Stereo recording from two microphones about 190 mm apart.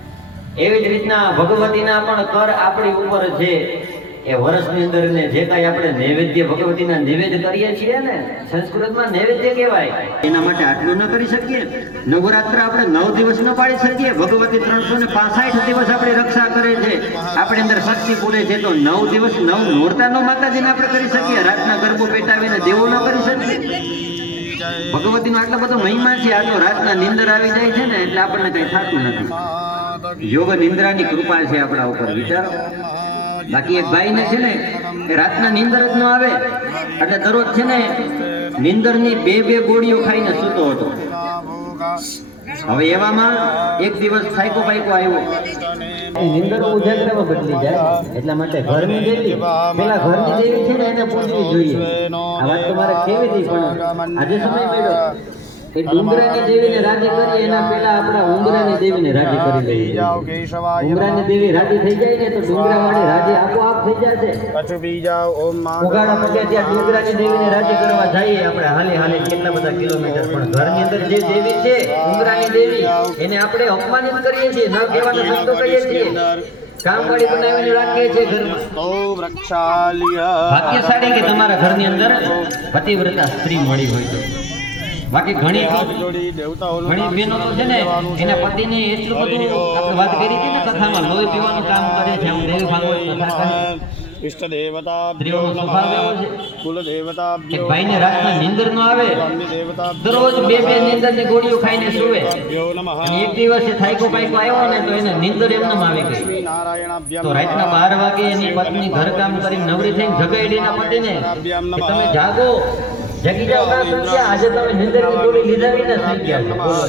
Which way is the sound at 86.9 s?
35° left (ahead or behind).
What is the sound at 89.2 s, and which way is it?
A man's voice, 35° left (ahead or behind).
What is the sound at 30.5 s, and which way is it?
A man's voice, 35° left (ahead or behind).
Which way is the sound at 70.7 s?
45° left (ahead or behind).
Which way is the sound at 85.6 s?
30° left (ahead or behind).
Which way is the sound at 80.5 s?
35° left (ahead or behind).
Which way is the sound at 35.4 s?
35° right (ahead or behind).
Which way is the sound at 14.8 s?
40° right (ahead or behind).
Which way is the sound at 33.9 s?
35° left (ahead or behind).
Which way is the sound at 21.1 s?
10° left (ahead or behind).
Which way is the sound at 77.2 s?
50° left (ahead or behind).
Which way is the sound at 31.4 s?
30° right (ahead or behind).